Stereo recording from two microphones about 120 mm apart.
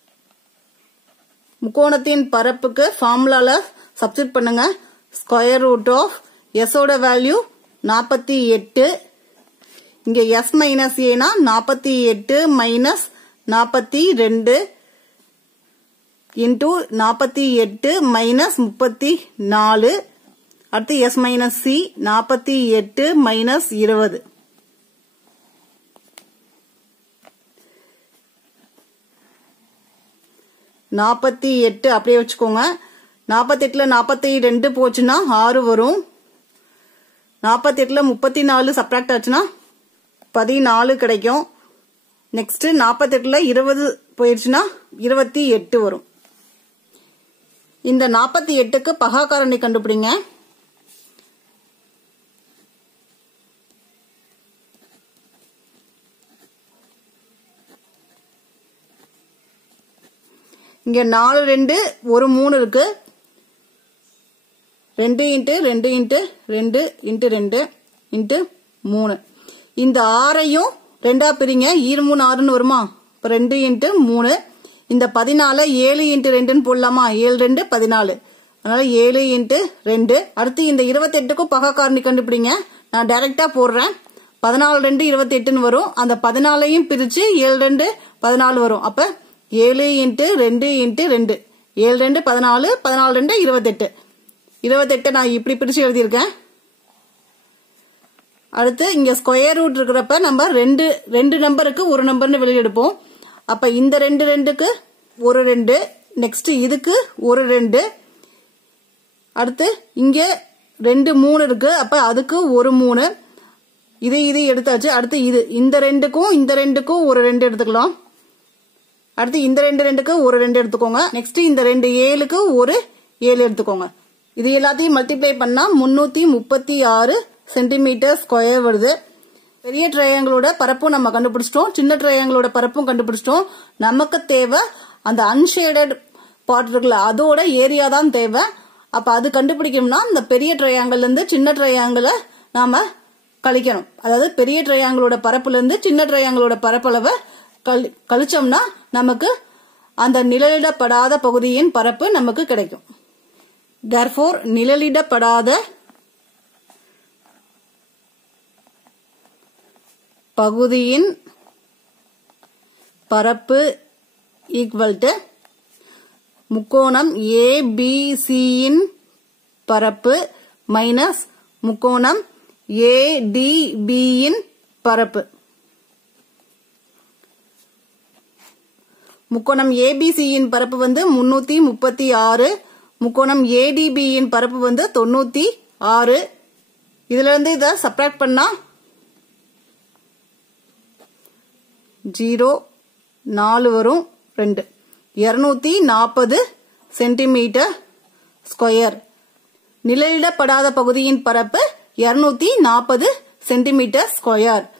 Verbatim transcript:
முக்கோணத்தின் பரப்புக்கு ஃபார்முலால சப்ஸ்டிட் பண்ணுங்க. Square root of S ஓட வேல்யூ நாற்பத்தி எட்டு. இங்க எஸ் மைனஸ் ஏனா நாற்பத்தி எட்டு மைனஸ் நாற்பத்தி ரெண்டு இன்டூ நாற்பத்தி எட்டு மைனஸ் முப்பத்தி நாலு. அடுத்து எஸ் மைனஸ் சி நாற்பத்தி எட்டு மைனஸ் இருபது. நாற்பத்தி எட்டு அப்படியே வச்சுக்கோங்க. நாற்பத்தி எட்டுல நாற்பத்தி ரெண்டு போச்சுன்னா ஆறு வரும். நாற்பத்தி எட்டுல முப்பத்தி நாலு சப்ராக்ட் ஆச்சுன்னா பதினாலு கிடைக்கும். நெக்ஸ்ட் நாற்பத்தி எட்டுல இருபது போயிடுச்சுன்னா இருபத்தி எட்டு வரும். இந்த நாற்பத்தி எட்டுக்கு பகாக்காரணி கண்டுபிடிங்க. இங்க நாலு ரெண்டு ஒரு மூணு இருக்கு. ரெண்டு இன்ட்டு ரெண்டு இன்ட்டு ரெண்டு இன்ட்டு ரெண்டு இன்ட்டு மூணு. இந்த ஆறையும் ரெண்டா பிரிங்க. ஈர் மூணு ஆறுன்னு வருமா? இப்ப ரெண்டு இன்ட்டு மூணு. இந்த பதினாலு ஏழு இன்ட்டு ரெண்டுன்னு போடலாமா? ஏழு ரெண்டு பதினாலு. அதனால ஏழு இன்ட்டு ரெண்டு. அடுத்து இந்த இருபத்தி எட்டுக்கும் பகாக்காரணி கண்டுபிடிங்க. நான் டைரக்டா போடுறேன். பதினாலு ரெண்டு இருபத்தி எட்டுன்னு வரும். அந்த பதினாலையும் பிரிச்சு ஏழு ரெண்டு பதினாலு வரும். அப்ப ஏழு இன்ட்டு ரெண்டு இன்ட்டு ரெண்டு. ஏழு ரெண்டு பதினாலு, பதினாலு ரெண்டு இருபத்தெட்டு. இருபத்தெட்டு நான் இப்படி பிரிச்சு எழுதியிருக்கேன். அடுத்து இங்க ஸ்கொயர் ரூட் இருக்கிறப்ப நம்ம ரெண்டு ரெண்டு நம்பருக்கு ஒரு நம்பர்னு வெளியெடுப்போம். அப்ப இந்த ரெண்டு ரெண்டுக்கு ஒரு ரெண்டு. நெக்ஸ்ட் இதுக்கு ஒரு ரெண்டு. அடுத்து இங்க ரெண்டு மூணு இருக்கு. அப்ப அதுக்கு ஒரு மூணு. இது இது எடுத்தாச்சு. அடுத்து இது இந்த ரெண்டுக்கும் இந்த ரெண்டுக்கும் ஒரு ரெண்டு எடுத்துக்கலாம். அடுத்து இந்த ரெண்டு ரெண்டுக்கு ஒரு ரெண்டு எடுத்துக்கோங்க. நெக்ஸ்ட் இந்த ரெண்டு ஏழுக்கு ஒரு ஏழு எடுத்துக்கோங்க. இது எல்லாத்தையும் மல்டிப்ளை பண்ணா முன்னூத்தி முப்பத்தி ஆறு சென்டிமீட்டர் ஸ்கொயர் வருது. பெரிய ட்ரையாங்கிளோட பரப்பும் நம்ம கண்டுபிடிச்சிட்டோம். சின்ன ட்ரையாங்கிளோட பரப்பும் கண்டுபிடிச்சிட்டோம். நமக்கு தேவை அந்த அன்ஷேடட் பார்ட் இருக்குல்ல, அதோட ஏரியா தான் தேவை. அப்ப அது கண்டுபிடிக்கணும்னா இந்த பெரிய ட்ரையாங்கிள் இருந்து சின்ன ட்ரையாங்கிளை நாம கழிக்கணும். அதாவது பெரிய ட்ரையாங்கிளோட பரப்புல இருந்து சின்ன ட்ரையாங்கிளோட பரப்பளவை கழிச்சோம்னா நமக்கு அந்த நிழலிடப்படாத பகுதியின் பரப்பு நமக்கு கிடைக்கும். therefore நிழலிடப்படாத பகுதியின் பரப்பு ஈக்குவல் டு முக்கோணம் ஏ பி சி யின் பரப்பு மைனஸ் முக்கோணம் ஏ டி பி யின் பரப்பு. முக்கோணம் ஏபிசி யின் பரப்பு வந்து முன்னூத்தி முப்பத்தி ஆறு. முக்கோணம் ஏடிபி யின் பரப்பு வந்து தொண்ணூத்தி ஆறு. இதுல இருந்து இதை சப்ராக்ட் பண்ணா ஜீரோ நாலு வரும். ரெண்டு இருநூத்தி நாற்பது சென்டிமீட்டர் ஸ்கொயர். நிழலிடப்படாத பகுதியின் பரப்பு இருநூத்தி நாற்பது சென்டிமீட்டர் ஸ்கொயர்.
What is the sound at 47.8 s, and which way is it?
A woman's voice, 40° left (ahead or behind).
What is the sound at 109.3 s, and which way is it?
Speech, 35° left (ahead or behind).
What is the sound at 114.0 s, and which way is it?
A woman's voice, 35° left (ahead or behind).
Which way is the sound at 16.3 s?
25° left (ahead or behind).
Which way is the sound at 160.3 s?
40° left (ahead or behind).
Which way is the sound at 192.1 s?
35° left (ahead or behind).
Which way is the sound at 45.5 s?
25° left (ahead or behind).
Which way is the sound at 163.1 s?
40° left (ahead or behind).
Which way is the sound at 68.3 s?
40° left (ahead or behind).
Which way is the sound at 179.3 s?
30° left (ahead or behind).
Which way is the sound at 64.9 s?
40° left (ahead or behind).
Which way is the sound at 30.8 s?
25° left (ahead or behind).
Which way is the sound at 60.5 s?
35° left (ahead or behind).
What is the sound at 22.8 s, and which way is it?
Speech, 25° left (ahead or behind).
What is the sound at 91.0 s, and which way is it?
Speech, 40° left (ahead or behind).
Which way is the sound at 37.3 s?
25° left (ahead or behind).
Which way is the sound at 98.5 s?
40° left (ahead or behind).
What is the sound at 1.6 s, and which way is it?
Speech, 35° left (ahead or behind).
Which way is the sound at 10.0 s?
30° left (ahead or behind).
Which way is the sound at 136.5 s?
40° left (ahead or behind).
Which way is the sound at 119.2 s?
35° left (ahead or behind).